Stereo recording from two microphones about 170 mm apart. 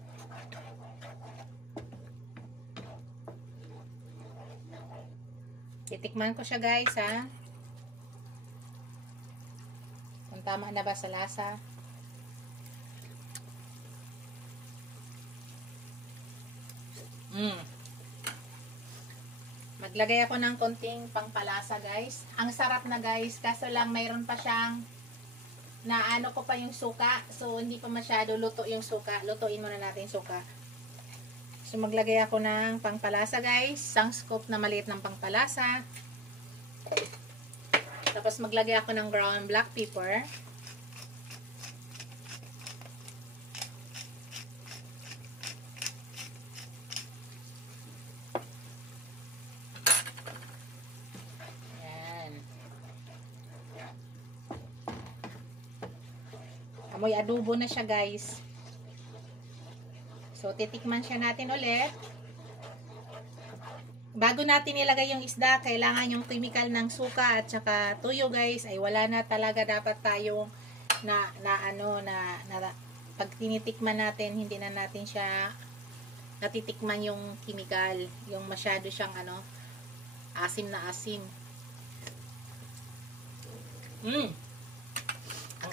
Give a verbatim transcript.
Titikman ko siya guys ha. Kung tama na ba sa lasa. Mm. Maglagay ako ng konting pangpalasa guys. Ang sarap na guys. Kaso lang mayroon pa siyang na ano ko pa yung suka. So hindi pa masyado luto yung suka. Lutuin muna natin yung suka. So maglagay ako ng pangpalasa guys. Isang scoop na maliit ng pangpalasa. Tapos maglagay ako ng ground black pepper. Ayan. Amoy adobo na siya guys. So, titikman siya natin ulit. Bago natin ilagay yung isda, kailangan yung chemical ng suka at saka tuyo guys, ay wala na talaga dapat tayong na, na ano, na, na pag tinitikman natin, hindi na natin siya natitikman yung chemical. Yung masyado siyang ano, asim na asim. Mmm!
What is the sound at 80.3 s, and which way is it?
A woman's voice, 55° right (ahead or behind).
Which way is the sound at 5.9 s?
45° right (ahead or behind).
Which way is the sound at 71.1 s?
50° right (ahead or behind).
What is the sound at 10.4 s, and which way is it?
A woman's voice, 25° right (ahead or behind).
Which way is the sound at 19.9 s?
40° right (ahead or behind).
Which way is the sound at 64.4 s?
35° right (ahead or behind).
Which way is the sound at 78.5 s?
50° right (ahead or behind).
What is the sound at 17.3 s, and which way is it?
Speech, 30° right (ahead or behind).